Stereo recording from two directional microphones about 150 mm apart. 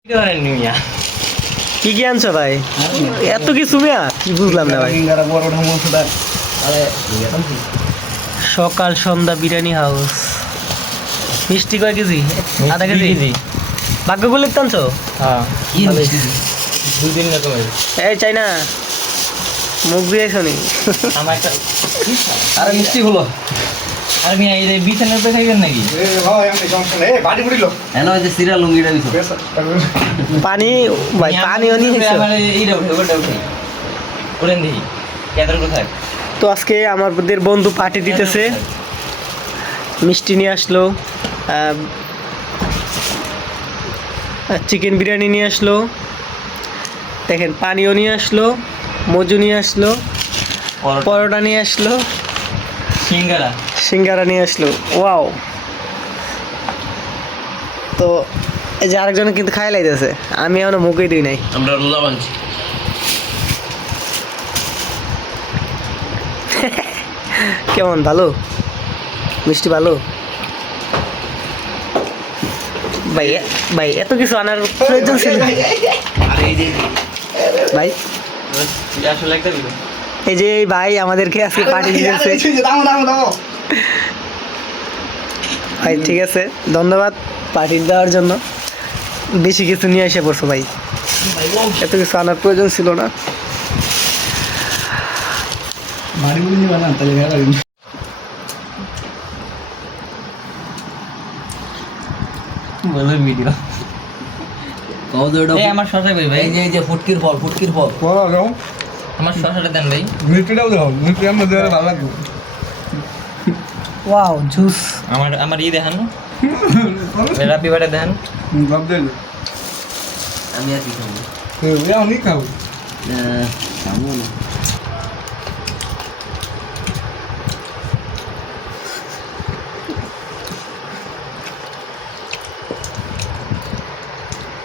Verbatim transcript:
কি কি আনছো ভাই? এত কিছু মিয়া কি বুঝলাম না ভাই। সকাল সন্ধ্যা বিরিয়ানি হাউস। মিষ্টি কয় কেজি? আধা কেজি। ভাগ্যগুলো আনছো? হ্যাঁ দুই দিন রকম। এই চাই না মুখ দিয়েছো নি? আমার একটা আরে মিষ্টি হলো। আর মিয়া এই বিছানার উপরে খাইবেন নাকি? এ ভাই আমি সমস্যা নেই। এই বাড়ি পড়িলো এনো ওই যে সিরা লুঙ্গিটা দিছো। পানি ভাই পানি ওনি হইছে। মানে এইটা উঠে ওটা উঠে ওরেন দেখি কেদার কোথায়। তো আজকে আমাদের বন্ধু পার্টি দিতেছে, মিষ্টি নিয়ে আসলো, চিকেন বিরিয়ানি নিয়ে আসলো, দেখেন পানিও নিয়ে আসলো, মজু নিয়ে আসলো, পরোটা নিয়ে আসলো, সিঙ্গারা সিঙ্গারা নিয়ে আসলো। ওয়াও। তো এই যে আরেকজন কিন্তু খাই লাইতেছে, আমি এখনো মুখেই দিই নাই। আমরা রোজা বানছি। কেমন ভালো মিষ্টি? ভালো ভাই। ভাই এত কিছু আনার প্রয়োজন ছিল ভাই? এই যে ভাই আমাদেরকে আজকে পার্টি দিয়েছে ভাই। ঠিক আছে, ধন্যবাদ পার্টি দেওয়ার জন্য। বেশি কিছু নিয়ে এসে পড়ছো ভাই, এত কিছু আনার প্রয়োজন ছিল না। আমার শশা কই ভাই? এই যে ফুটকির ফল, ফুটকির ফল আমার শশাটা দেন ভাই। মিষ্টিটাও দাও, মিষ্টি আমার দেওয়া ভালো লাগবে। Wow juice. আমার আমার ই দেখান রাবি বাটা দেন। বাপ দেন আমি আর কি খাবো? এ ওয়া অনেক খাবো না খাবো না।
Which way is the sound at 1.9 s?
10° left (ahead or behind).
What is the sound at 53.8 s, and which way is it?
Speech, 20° left (ahead or behind).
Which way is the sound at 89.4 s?
20° left (ahead or behind).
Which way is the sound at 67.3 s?
15° left (ahead or behind).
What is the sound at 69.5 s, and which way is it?
Speech, 20° left (ahead or behind).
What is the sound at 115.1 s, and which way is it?
A man's voice, 50° right (ahead or behind).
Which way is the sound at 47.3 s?
10° left (ahead or behind).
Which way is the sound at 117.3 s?
10° right (ahead or behind).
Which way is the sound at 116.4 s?
90° left.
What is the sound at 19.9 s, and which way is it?
Speech, 10° left (ahead or behind).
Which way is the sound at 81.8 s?
20° left (ahead or behind).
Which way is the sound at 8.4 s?
10° left (ahead or behind).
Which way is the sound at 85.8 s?
10° left (ahead or behind).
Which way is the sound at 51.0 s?
35° left (ahead or behind).